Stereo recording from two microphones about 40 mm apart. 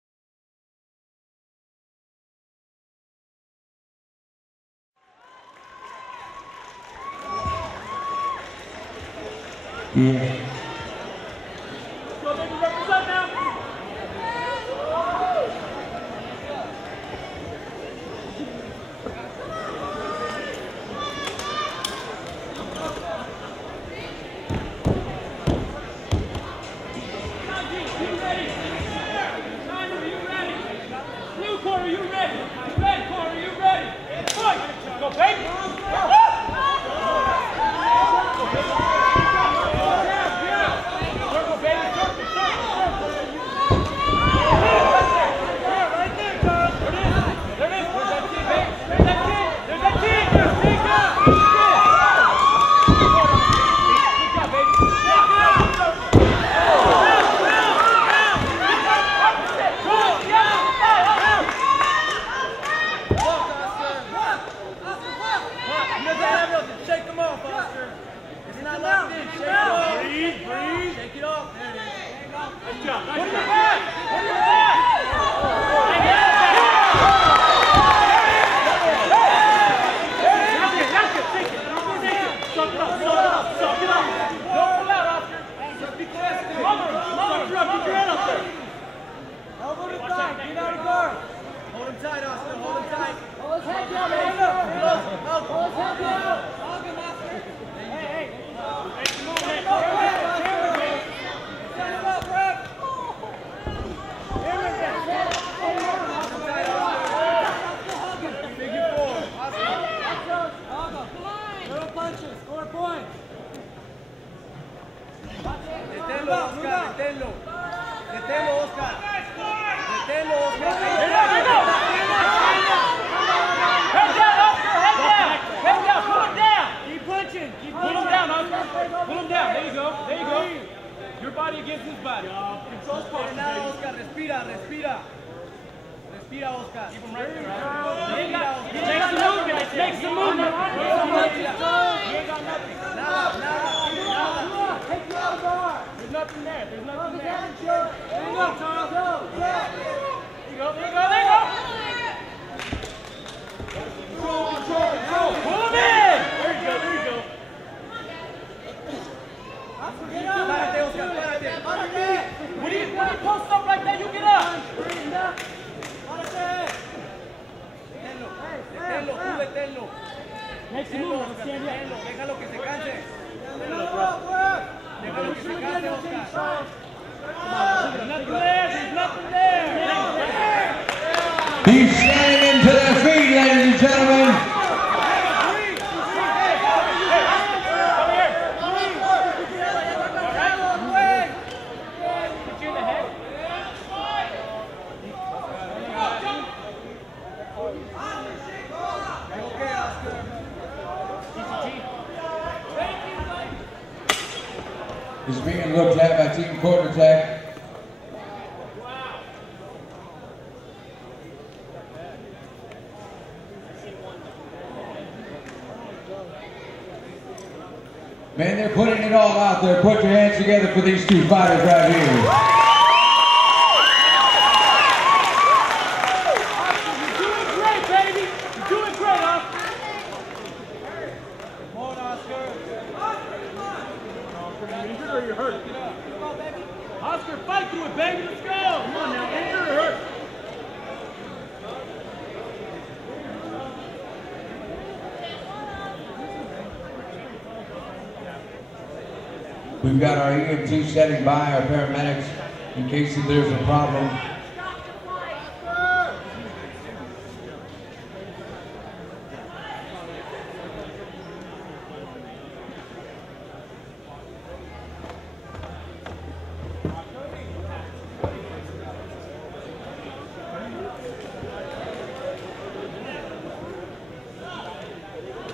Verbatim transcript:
Yeah. He's standing to their feet, ladies and gentlemen. He's being looked at by Team Quartertech. Man, they're putting it all out there. Put your hands together for these two fighters right here. Oscar, fight through it, baby. Let's go. Come on now. Injured or hurt? We've got our E M T standing by, our paramedics, in case there's a problem.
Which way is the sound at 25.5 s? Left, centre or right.
Centre.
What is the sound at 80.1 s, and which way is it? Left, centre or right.
Chatter, centre.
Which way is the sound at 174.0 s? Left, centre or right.
Centre.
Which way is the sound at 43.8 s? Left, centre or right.
Centre.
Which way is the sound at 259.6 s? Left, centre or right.
Centre.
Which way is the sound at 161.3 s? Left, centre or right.
Centre.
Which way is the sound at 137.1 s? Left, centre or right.
Centre.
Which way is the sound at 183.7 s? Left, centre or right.
Centre.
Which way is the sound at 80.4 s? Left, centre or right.
Centre.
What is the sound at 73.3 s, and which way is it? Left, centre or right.
Run, centre.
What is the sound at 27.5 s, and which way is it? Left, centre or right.
Music, centre.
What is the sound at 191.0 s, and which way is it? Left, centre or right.
Basketball bounce, centre.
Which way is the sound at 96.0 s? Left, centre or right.
Centre.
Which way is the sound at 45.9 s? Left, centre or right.
Centre.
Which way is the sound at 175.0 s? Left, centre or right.
Centre.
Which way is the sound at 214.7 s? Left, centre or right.
Centre.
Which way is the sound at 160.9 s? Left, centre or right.
Centre.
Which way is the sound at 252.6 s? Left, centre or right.
Centre.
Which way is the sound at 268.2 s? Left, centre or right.
Centre.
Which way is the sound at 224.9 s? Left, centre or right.
Centre.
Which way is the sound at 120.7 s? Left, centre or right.
Centre.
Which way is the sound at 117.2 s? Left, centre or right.
Centre.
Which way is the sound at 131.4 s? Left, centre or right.
Centre.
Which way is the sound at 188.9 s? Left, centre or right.
Centre.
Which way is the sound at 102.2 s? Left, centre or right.
Centre.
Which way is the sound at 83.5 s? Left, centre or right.
Centre.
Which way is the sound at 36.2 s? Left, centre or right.
Centre.